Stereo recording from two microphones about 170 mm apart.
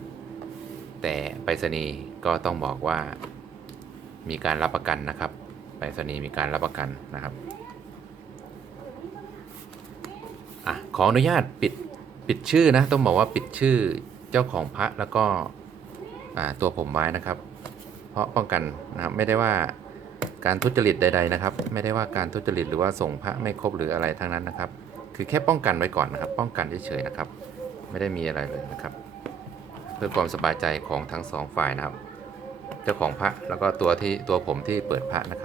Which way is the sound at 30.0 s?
Centre (ahead or behind).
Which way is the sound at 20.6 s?
15° right (ahead or behind).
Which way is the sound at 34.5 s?
15° right (ahead or behind).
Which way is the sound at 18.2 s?
15° right (ahead or behind).